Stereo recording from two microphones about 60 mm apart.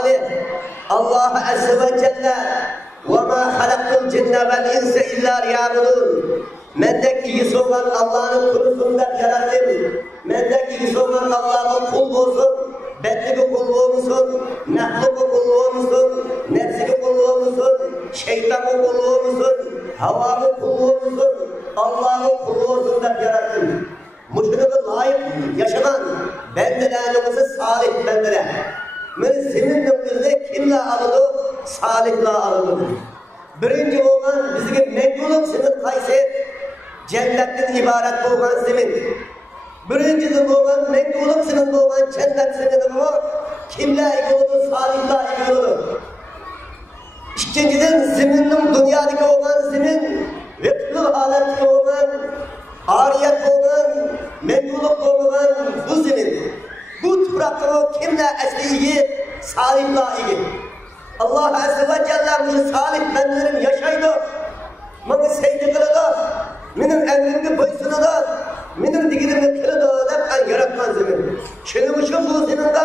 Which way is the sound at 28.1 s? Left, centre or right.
Centre.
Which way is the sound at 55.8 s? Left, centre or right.
Centre.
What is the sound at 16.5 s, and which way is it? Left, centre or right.
Music, centre.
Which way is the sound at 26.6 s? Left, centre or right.
Centre.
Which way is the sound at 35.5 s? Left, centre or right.
Centre.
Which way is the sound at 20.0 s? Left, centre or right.
Centre.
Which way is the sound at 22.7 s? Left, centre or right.
Centre.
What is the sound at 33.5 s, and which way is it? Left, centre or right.
Speech, centre.